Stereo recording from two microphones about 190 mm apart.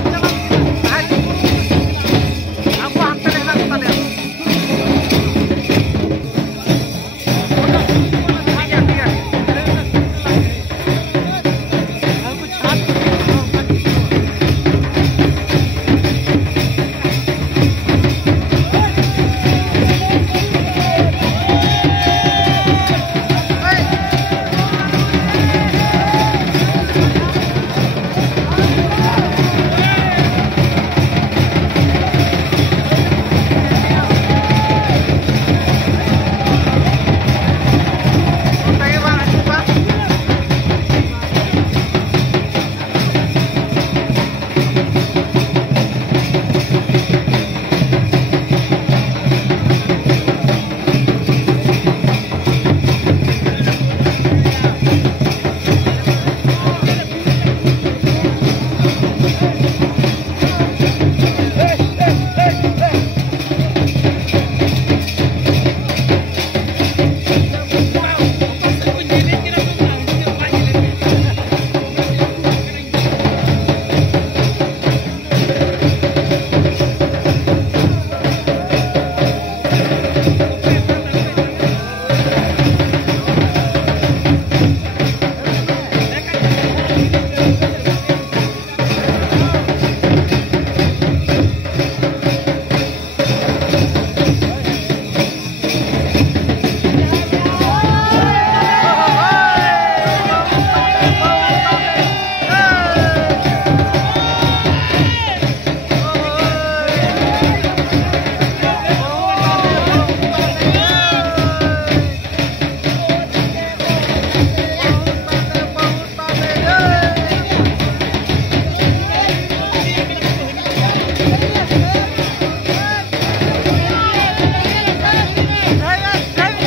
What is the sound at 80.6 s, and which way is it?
Music, 65° right (ahead or behind).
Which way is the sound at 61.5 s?
40° right (ahead or behind).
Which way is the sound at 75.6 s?
65° right (ahead or behind).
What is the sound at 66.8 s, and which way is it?
Music, 65° right (ahead or behind).